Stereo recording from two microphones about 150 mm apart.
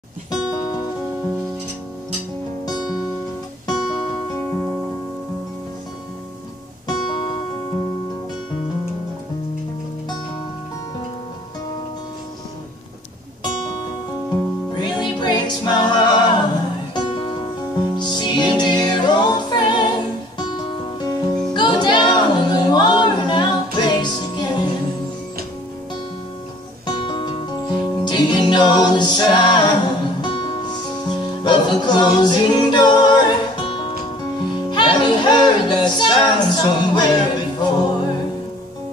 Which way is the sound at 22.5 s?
30° left (ahead or behind).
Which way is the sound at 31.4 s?
30° left (ahead or behind).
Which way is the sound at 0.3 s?
25° left (ahead or behind).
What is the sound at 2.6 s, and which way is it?
Music, 25° left (ahead or behind).